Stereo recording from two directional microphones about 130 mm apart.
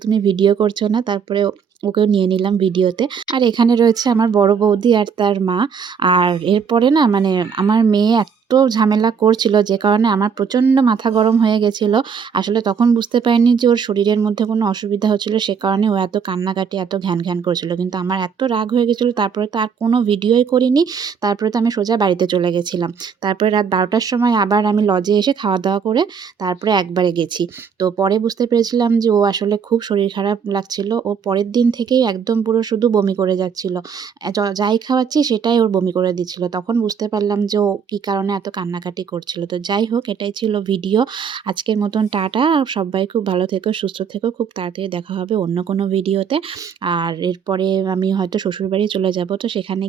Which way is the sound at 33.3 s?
30° right (ahead or behind).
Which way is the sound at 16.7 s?
35° right (ahead or behind).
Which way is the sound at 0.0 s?
35° right (ahead or behind).